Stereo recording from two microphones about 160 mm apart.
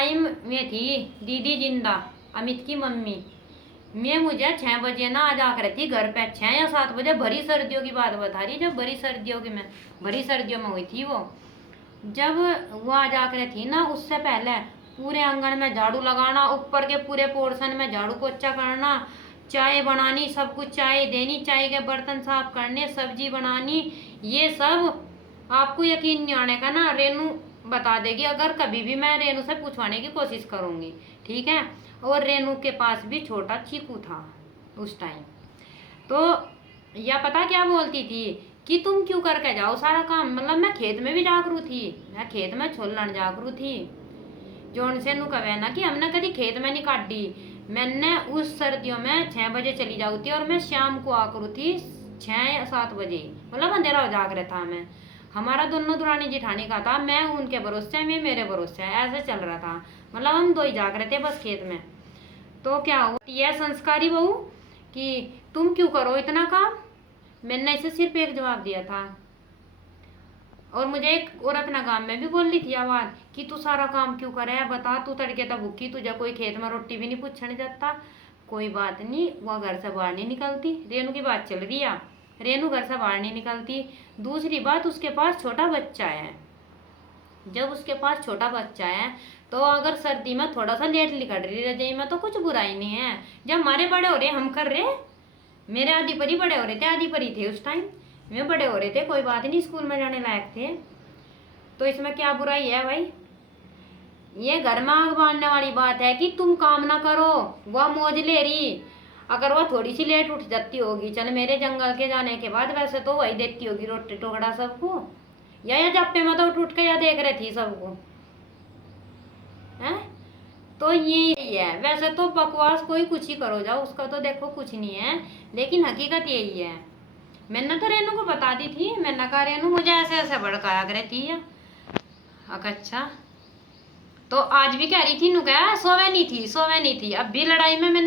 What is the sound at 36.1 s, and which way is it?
A woman's voice, 25° right (ahead or behind).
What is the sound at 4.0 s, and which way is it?
A woman's voice, 25° right (ahead or behind).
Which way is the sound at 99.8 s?
25° right (ahead or behind).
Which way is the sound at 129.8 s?
10° right (ahead or behind).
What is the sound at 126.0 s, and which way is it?
A woman's voice, 15° right (ahead or behind).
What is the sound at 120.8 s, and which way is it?
A woman's voice, 30° right (ahead or behind).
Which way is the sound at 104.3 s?
20° right (ahead or behind).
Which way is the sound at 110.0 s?
30° right (ahead or behind).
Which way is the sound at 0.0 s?
30° right (ahead or behind).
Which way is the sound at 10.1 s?
20° right (ahead or behind).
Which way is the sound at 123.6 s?
30° right (ahead or behind).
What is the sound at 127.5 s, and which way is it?
A woman's voice, 20° right (ahead or behind).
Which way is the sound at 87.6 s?
25° right (ahead or behind).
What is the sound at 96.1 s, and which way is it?
A woman's voice, 25° right (ahead or behind).